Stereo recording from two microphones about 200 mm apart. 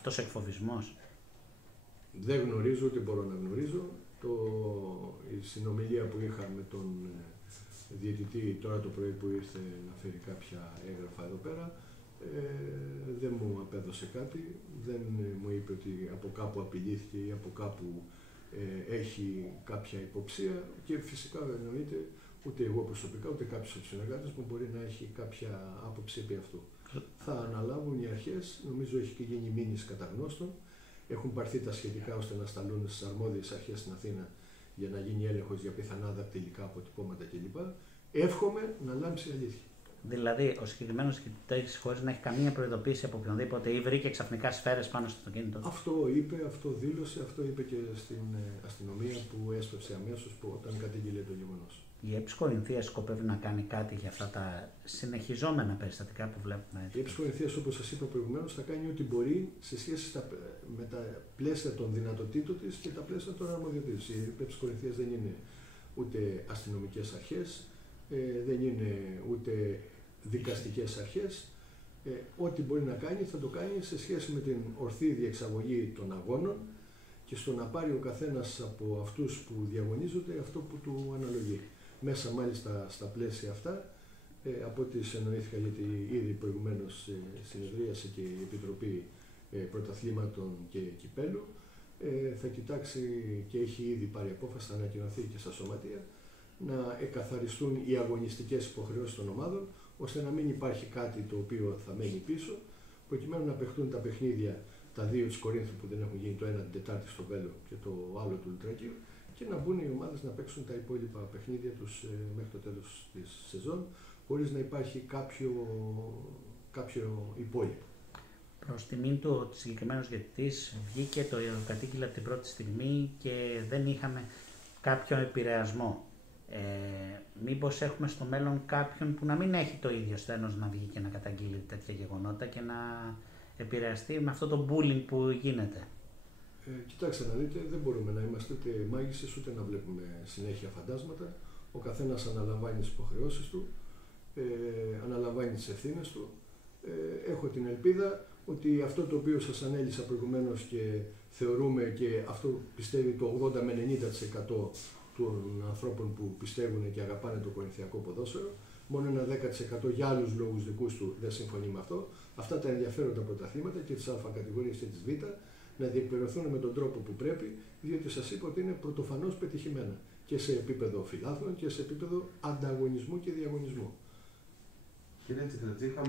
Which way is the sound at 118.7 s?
15° left (ahead or behind).